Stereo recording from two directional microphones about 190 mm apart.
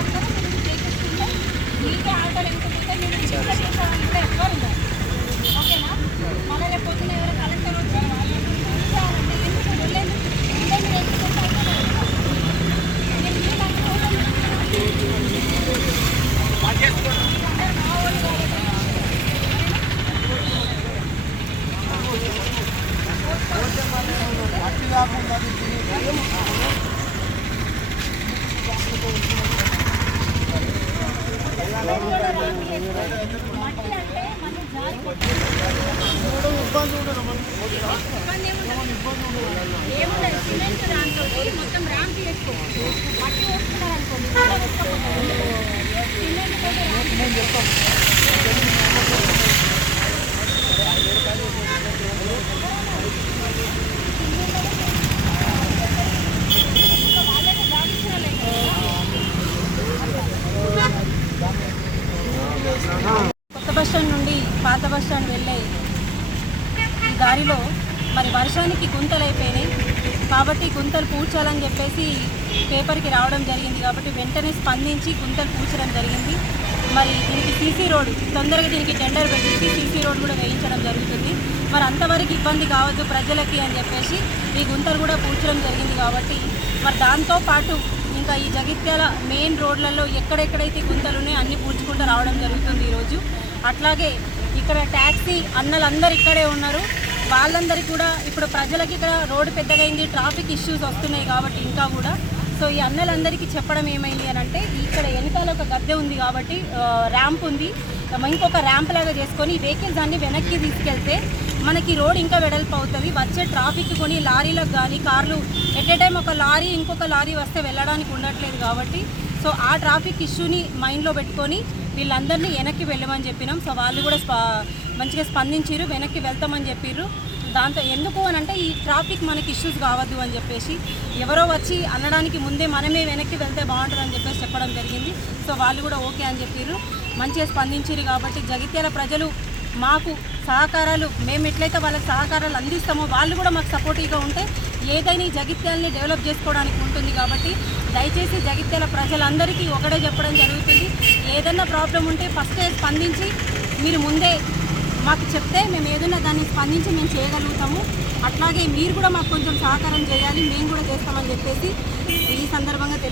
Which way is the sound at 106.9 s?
20° left (ahead or behind).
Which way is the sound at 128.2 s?
25° left (ahead or behind).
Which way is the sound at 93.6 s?
20° left (ahead or behind).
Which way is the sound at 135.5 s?
25° left (ahead or behind).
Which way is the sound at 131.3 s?
20° left (ahead or behind).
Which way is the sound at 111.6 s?
25° left (ahead or behind).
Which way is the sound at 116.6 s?
25° left (ahead or behind).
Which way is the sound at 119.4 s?
20° left (ahead or behind).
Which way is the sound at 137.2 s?
25° left (ahead or behind).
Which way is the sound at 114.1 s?
25° left (ahead or behind).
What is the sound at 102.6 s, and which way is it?
Speech, 25° left (ahead or behind).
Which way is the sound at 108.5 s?
20° left (ahead or behind).